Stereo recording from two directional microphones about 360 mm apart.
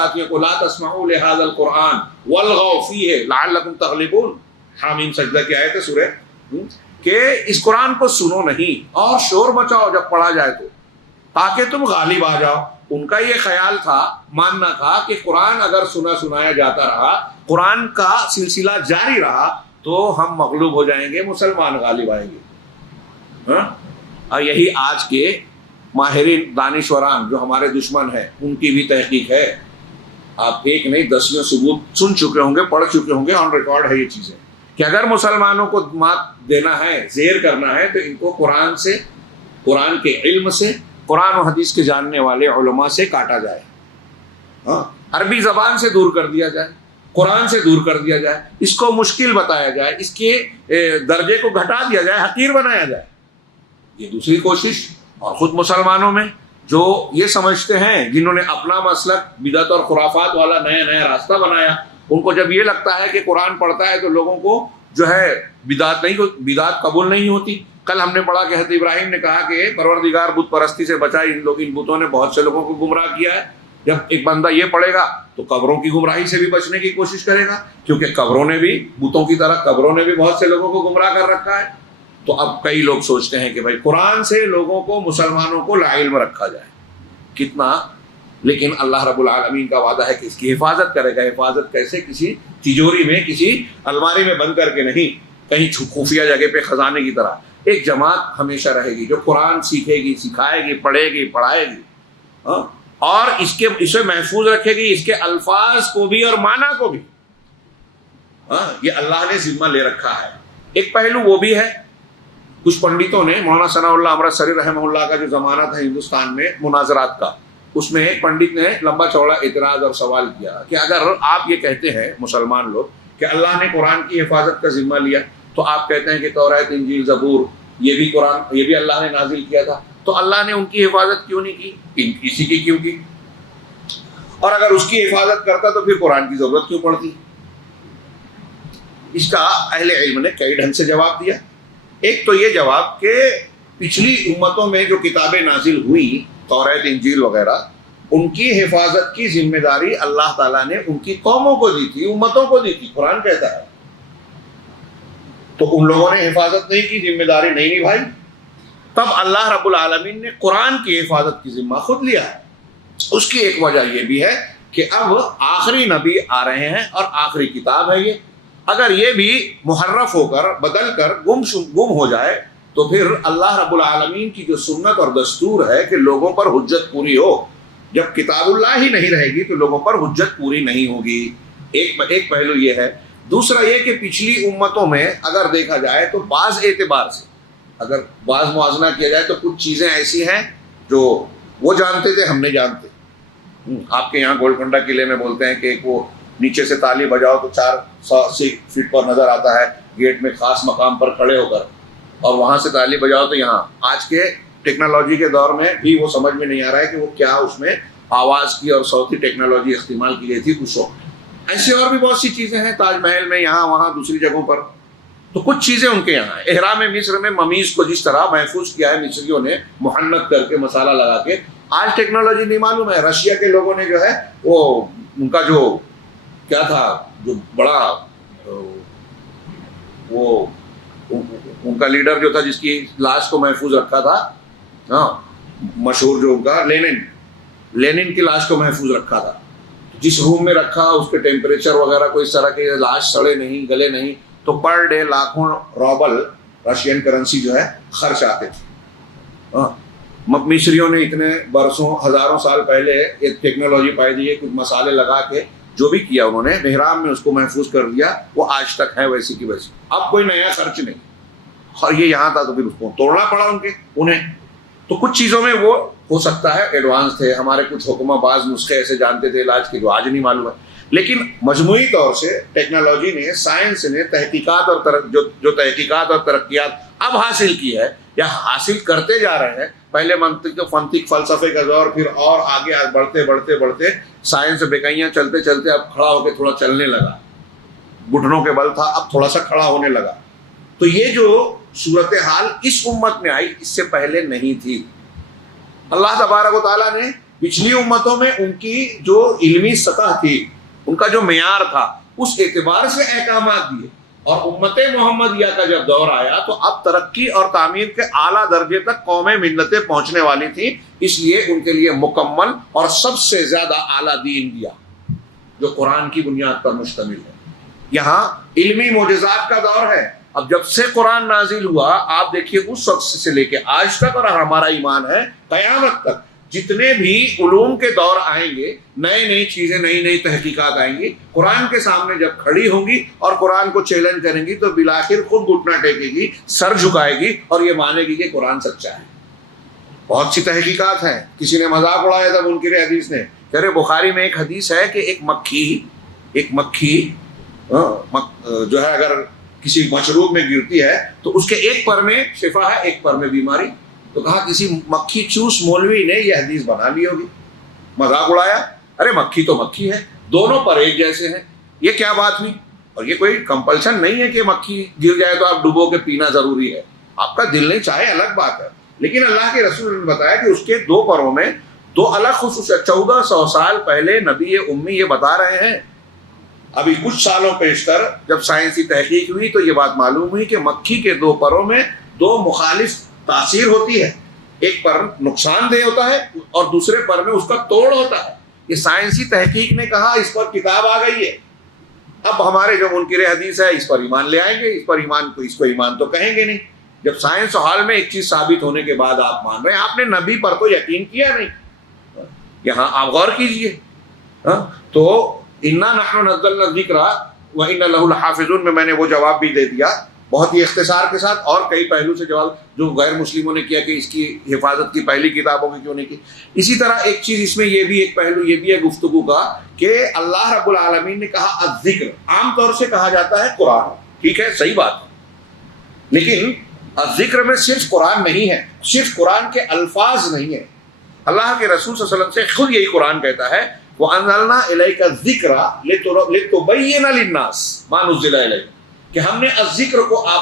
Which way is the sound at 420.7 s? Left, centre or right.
Left.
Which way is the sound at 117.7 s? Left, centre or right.
Centre.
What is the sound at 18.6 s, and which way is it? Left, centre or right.
Speech, left.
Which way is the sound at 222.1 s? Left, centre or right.
Centre.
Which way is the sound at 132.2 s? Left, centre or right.
Centre.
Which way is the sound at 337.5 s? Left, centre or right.
Centre.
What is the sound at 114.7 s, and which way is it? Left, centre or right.
A man's voice, centre.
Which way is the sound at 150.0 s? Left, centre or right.
Centre.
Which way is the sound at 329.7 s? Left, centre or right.
Right.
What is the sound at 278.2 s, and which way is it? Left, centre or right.
Speech, centre.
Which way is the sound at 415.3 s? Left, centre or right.
Centre.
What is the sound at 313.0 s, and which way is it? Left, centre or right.
A man's voice, left.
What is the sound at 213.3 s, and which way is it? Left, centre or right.
A man's voice, centre.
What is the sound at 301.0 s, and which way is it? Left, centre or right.
Speech, centre.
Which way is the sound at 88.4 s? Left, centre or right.
Centre.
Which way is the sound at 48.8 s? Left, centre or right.
Centre.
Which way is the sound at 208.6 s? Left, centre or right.
Centre.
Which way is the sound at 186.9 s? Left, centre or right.
Centre.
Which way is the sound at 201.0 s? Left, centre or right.
Centre.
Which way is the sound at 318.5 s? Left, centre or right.
Left.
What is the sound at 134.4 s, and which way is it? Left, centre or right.
A man's voice, centre.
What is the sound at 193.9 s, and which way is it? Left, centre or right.
A man's voice, centre.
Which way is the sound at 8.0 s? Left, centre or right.
Centre.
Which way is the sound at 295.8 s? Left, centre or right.
Centre.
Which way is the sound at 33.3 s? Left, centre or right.
Left.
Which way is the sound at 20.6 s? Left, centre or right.
Centre.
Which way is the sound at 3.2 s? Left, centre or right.
Centre.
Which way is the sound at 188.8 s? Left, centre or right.
Centre.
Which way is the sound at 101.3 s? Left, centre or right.
Centre.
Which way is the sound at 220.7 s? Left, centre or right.
Right.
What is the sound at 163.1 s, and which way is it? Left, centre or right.
A man's voice, centre.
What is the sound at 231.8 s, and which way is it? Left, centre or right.
Speech, centre.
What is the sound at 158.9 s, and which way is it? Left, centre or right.
A man's voice, centre.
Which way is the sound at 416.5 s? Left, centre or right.
Centre.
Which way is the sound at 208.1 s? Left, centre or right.
Centre.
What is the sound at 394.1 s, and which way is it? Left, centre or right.
Speech, centre.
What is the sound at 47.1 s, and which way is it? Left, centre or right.
A man's voice, centre.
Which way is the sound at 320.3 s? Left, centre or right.
Centre.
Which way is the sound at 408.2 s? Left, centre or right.
Centre.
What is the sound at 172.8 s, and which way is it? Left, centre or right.
A man's voice, centre.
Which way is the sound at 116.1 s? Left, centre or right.
Left.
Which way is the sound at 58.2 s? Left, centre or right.
Centre.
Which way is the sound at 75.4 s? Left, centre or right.
Left.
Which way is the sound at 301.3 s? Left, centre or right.
Centre.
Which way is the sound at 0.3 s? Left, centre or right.
Right.